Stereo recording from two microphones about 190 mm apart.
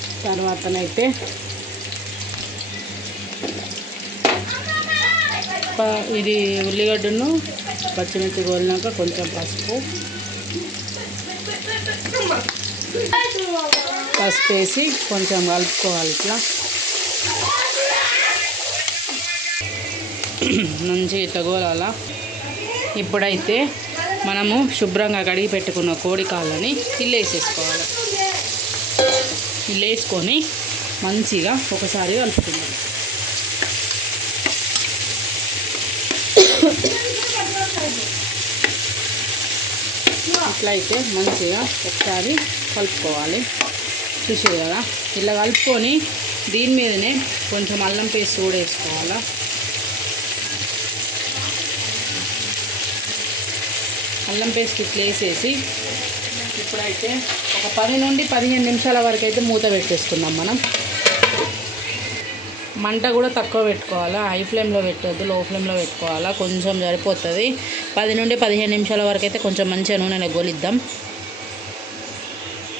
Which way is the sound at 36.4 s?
20° right (ahead or behind).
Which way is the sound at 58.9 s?
20° right (ahead or behind).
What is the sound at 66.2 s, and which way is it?
Speech, 10° right (ahead or behind).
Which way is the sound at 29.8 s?
10° right (ahead or behind).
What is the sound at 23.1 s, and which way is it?
Speech, 5° right (ahead or behind).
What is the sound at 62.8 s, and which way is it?
Speech, 10° right (ahead or behind).